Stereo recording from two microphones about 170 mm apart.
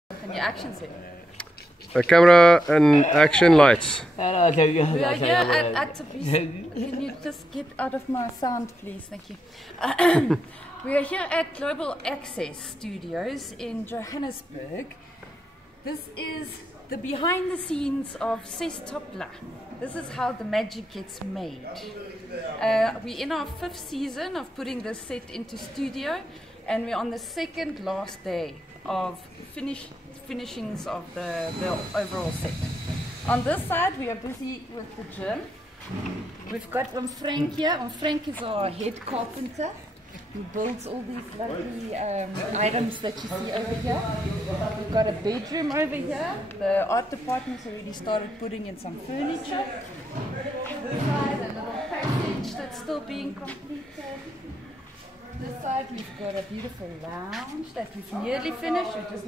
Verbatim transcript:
Can you action it? The camera and action lights. Yeah, yeah, activists. Can you just get out of my sound, please? Thank you. Uh, we are here at Global Access Studios in Johannesburg. This is the behind the scenes of Sestopla. This is how the magic gets made. Uh, we're in our fifth season of putting this set into studio, and we're on the second last day of finish, finishings of the, the overall set. On this side, we are busy with the gym. We've got um Frank here. Um Frank is our head carpenter who builds all these lovely um, items that you see over here. We've got a bedroom over here. The art department's already started putting in some furniture. This side, a little passage that's still being completed. This side, we've got a beautiful lounge that we've nearly finished. We just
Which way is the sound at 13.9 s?
20° left (ahead or behind).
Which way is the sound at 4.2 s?
40° left (ahead or behind).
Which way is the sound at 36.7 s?
20° right (ahead or behind).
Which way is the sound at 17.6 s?
5° left (ahead or behind).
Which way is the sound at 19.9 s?
5° left (ahead or behind).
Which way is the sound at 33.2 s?
10° left (ahead or behind).